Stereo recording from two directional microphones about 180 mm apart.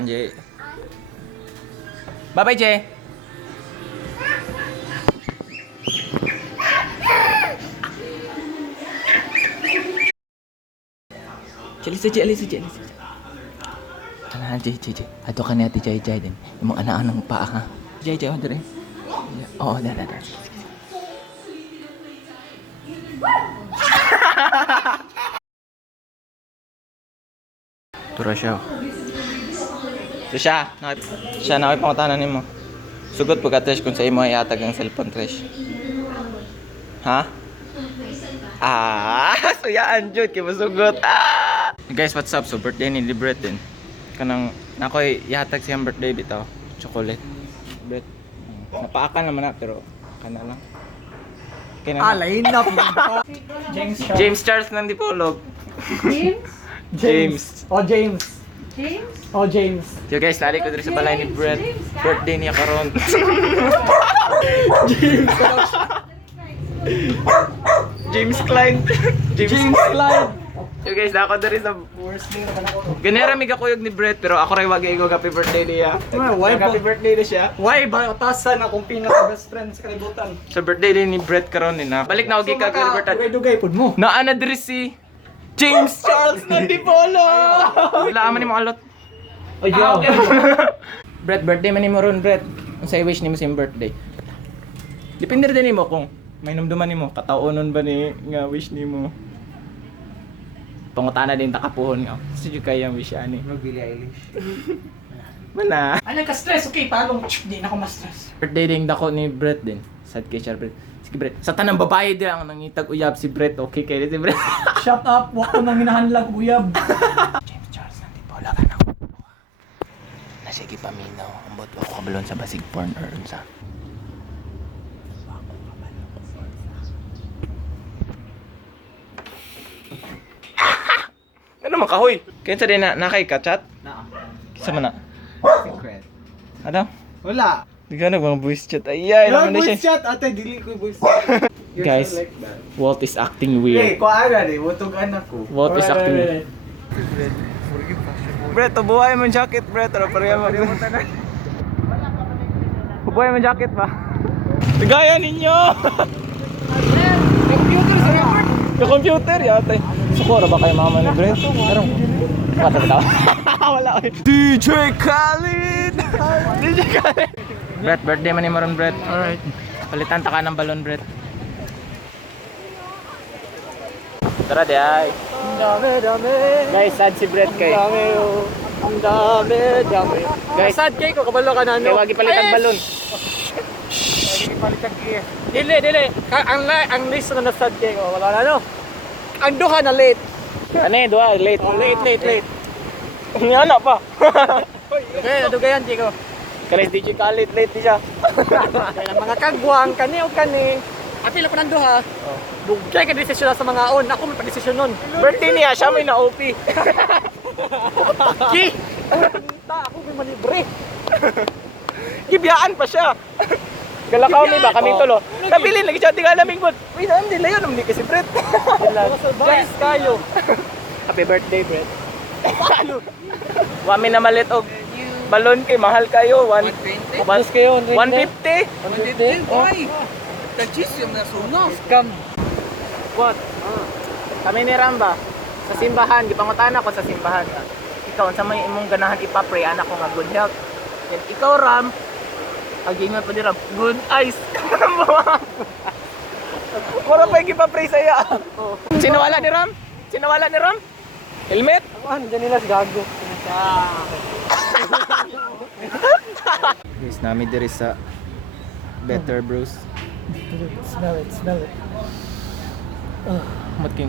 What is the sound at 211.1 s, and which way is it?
Speech, 55° right (ahead or behind).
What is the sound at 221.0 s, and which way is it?
Speech, 55° right (ahead or behind).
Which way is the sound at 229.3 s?
50° right (ahead or behind).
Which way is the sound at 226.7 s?
50° right (ahead or behind).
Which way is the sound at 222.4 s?
40° right (ahead or behind).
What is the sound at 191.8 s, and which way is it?
Speech, 40° right (ahead or behind).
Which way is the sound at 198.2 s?
20° right (ahead or behind).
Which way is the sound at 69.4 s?
25° right (ahead or behind).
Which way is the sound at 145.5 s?
30° right (ahead or behind).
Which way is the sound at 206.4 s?
55° right (ahead or behind).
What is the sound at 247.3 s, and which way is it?
Speech, 5° right (ahead or behind).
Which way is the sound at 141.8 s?
40° right (ahead or behind).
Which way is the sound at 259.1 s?
25° right (ahead or behind).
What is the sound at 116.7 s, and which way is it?
Speech, 15° right (ahead or behind).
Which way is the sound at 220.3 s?
55° right (ahead or behind).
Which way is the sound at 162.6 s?
35° right (ahead or behind).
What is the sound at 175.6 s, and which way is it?
Speech, 20° right (ahead or behind).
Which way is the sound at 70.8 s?
10° right (ahead or behind).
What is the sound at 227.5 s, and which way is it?
Speech, 35° right (ahead or behind).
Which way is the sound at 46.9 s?
25° left (ahead or behind).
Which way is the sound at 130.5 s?
5° right (ahead or behind).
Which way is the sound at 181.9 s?
50° right (ahead or behind).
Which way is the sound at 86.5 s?
45° left (ahead or behind).